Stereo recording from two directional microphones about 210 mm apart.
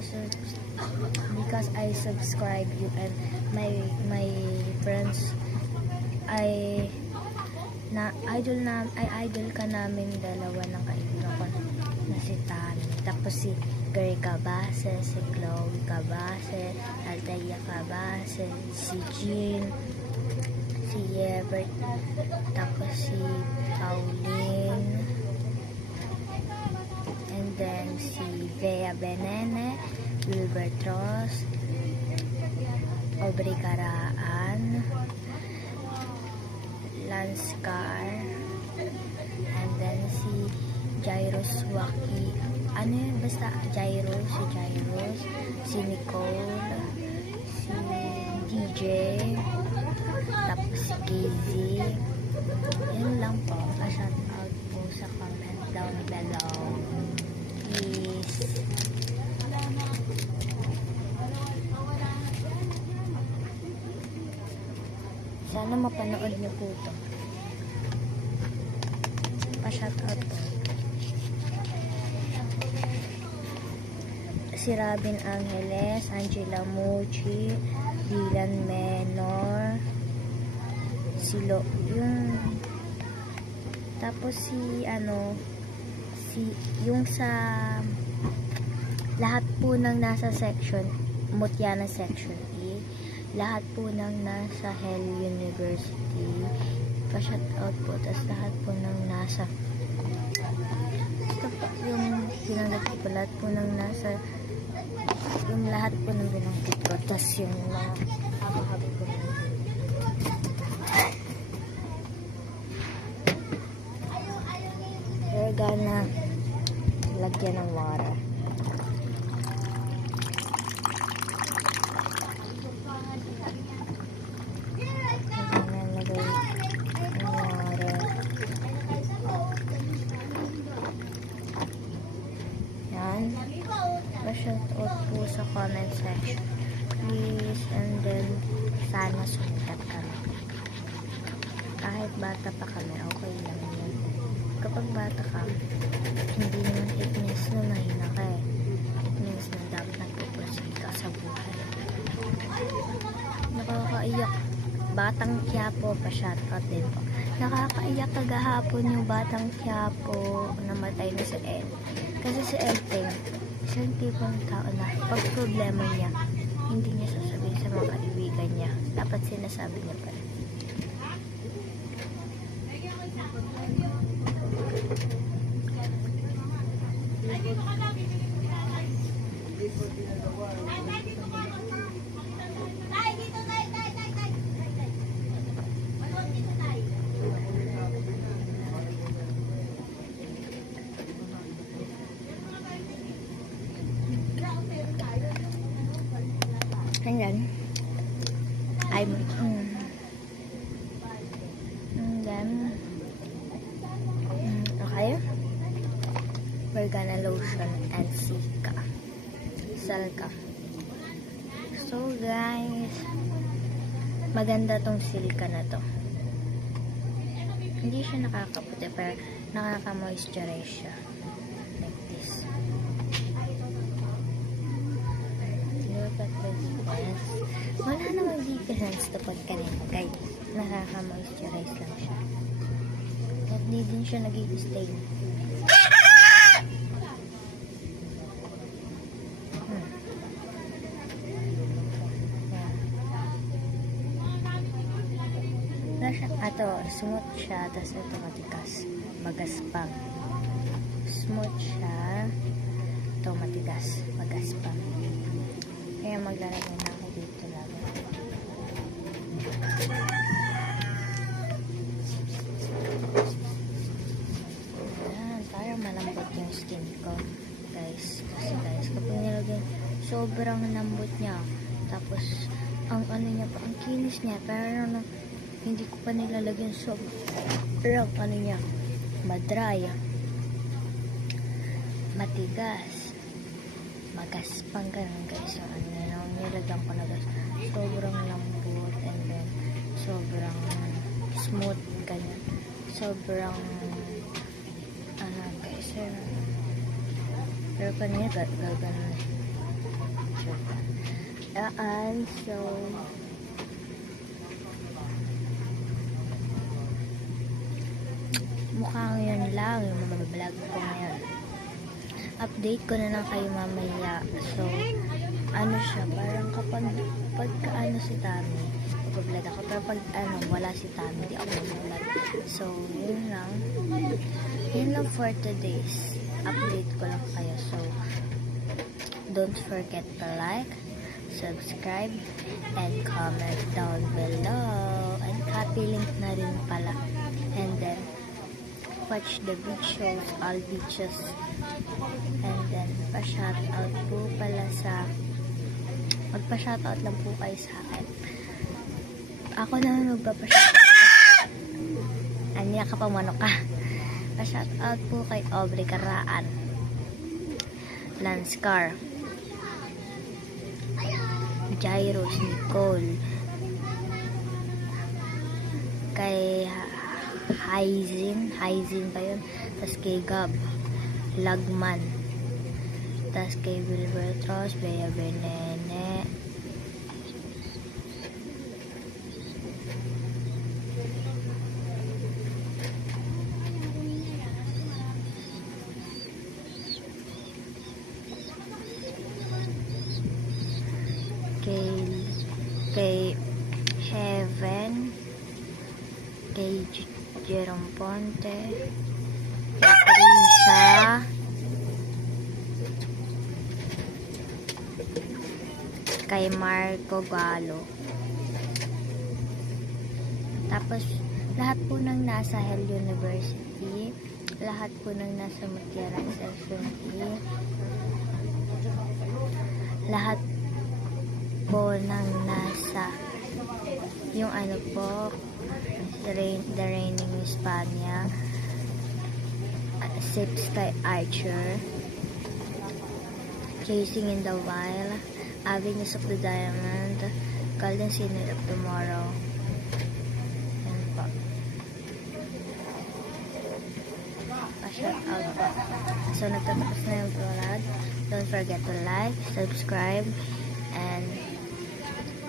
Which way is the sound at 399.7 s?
40° left (ahead or behind).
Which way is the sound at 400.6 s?
5° right (ahead or behind).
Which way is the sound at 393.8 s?
5° right (ahead or behind).